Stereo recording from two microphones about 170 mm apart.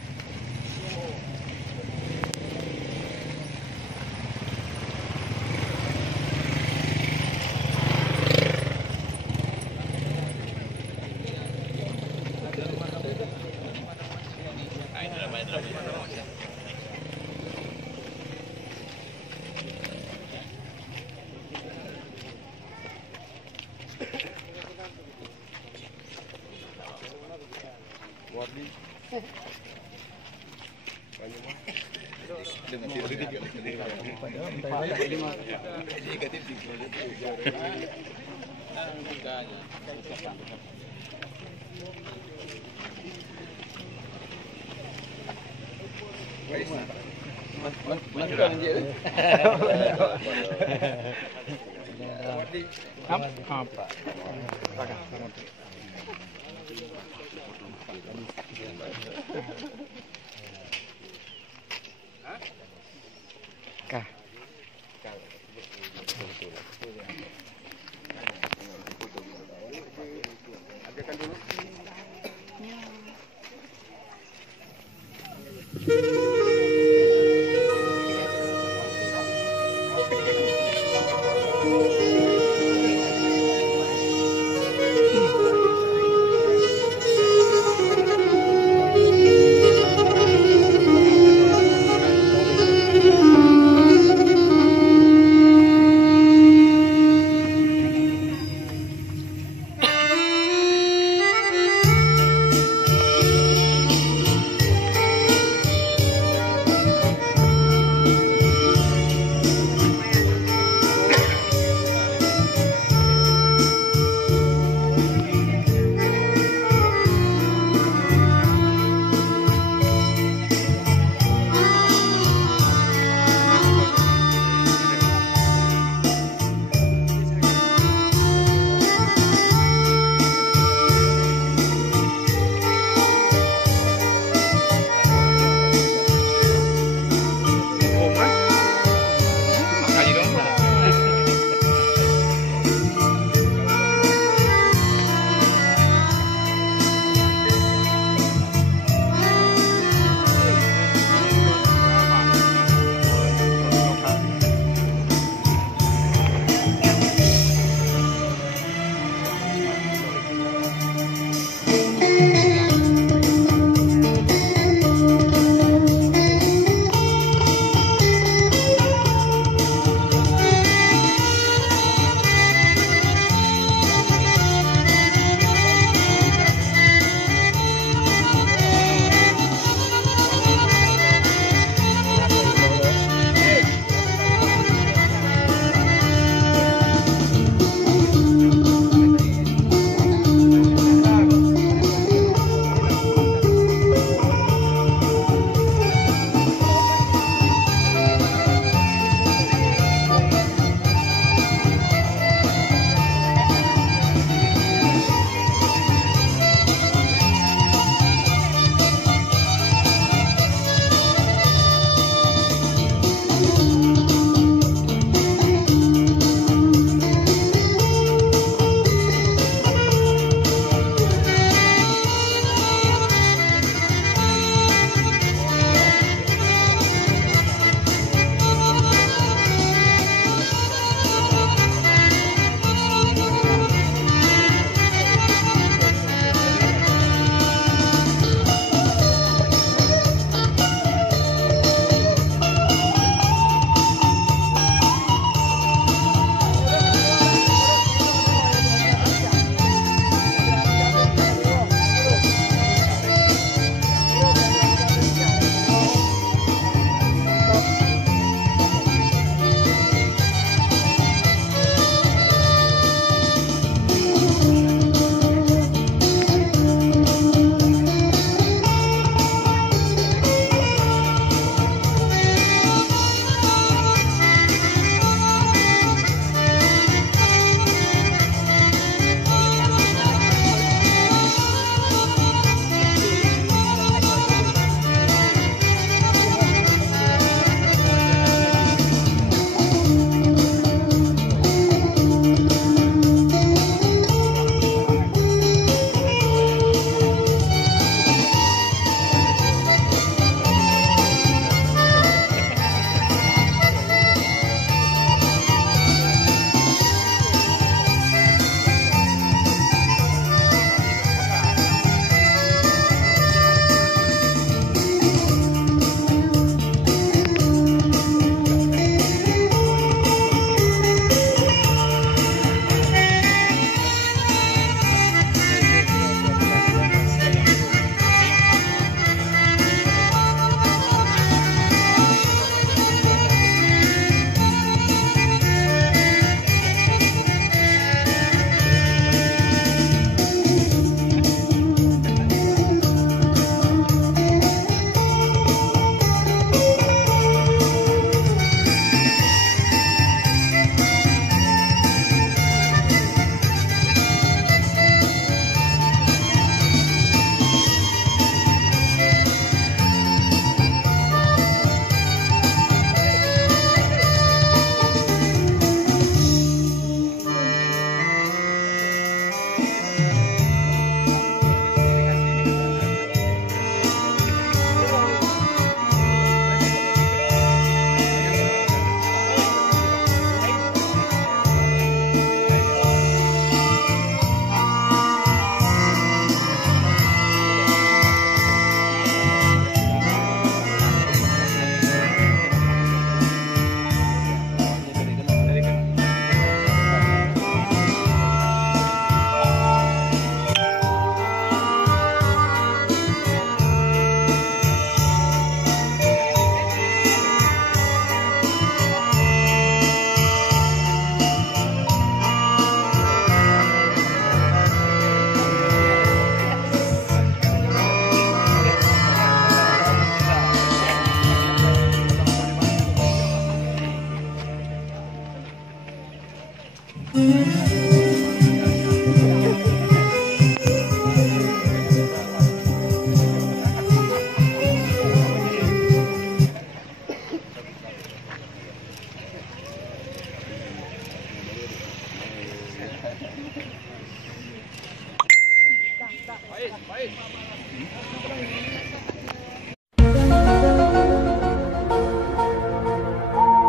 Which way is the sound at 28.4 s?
50° left (ahead or behind).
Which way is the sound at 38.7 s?
35° left (ahead or behind).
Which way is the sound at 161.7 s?
45° left (ahead or behind).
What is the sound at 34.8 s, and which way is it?
Speech, 75° left (ahead or behind).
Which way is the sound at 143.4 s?
45° left (ahead or behind).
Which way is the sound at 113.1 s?
45° left (ahead or behind).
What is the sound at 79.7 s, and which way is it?
Music, 30° right (ahead or behind).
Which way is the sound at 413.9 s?
35° left (ahead or behind).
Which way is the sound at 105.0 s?
50° left (ahead or behind).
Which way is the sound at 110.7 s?
45° left (ahead or behind).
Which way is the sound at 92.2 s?
Centre (ahead or behind).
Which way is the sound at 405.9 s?
40° left (ahead or behind).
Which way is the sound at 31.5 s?
50° left (ahead or behind).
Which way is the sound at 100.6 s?
80° left.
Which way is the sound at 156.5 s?
40° left (ahead or behind).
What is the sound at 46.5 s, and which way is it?
Vehicle, 65° left (ahead or behind).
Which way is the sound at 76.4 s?
25° right (ahead or behind).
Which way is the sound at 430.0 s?
20° right (ahead or behind).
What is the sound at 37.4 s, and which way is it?
Speech, 50° left (ahead or behind).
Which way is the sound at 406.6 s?
70° left (ahead or behind).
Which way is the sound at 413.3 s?
45° left (ahead or behind).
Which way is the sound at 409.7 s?
55° left (ahead or behind).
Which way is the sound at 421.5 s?
15° right (ahead or behind).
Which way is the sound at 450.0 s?
Centre (ahead or behind).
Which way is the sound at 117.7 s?
40° left (ahead or behind).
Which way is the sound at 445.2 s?
60° right (ahead or behind).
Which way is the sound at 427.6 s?
30° right (ahead or behind).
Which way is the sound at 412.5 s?
20° left (ahead or behind).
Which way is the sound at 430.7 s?
35° right (ahead or behind).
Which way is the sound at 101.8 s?
40° left (ahead or behind).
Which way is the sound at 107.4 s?
45° left (ahead or behind).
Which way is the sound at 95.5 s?
35° left (ahead or behind).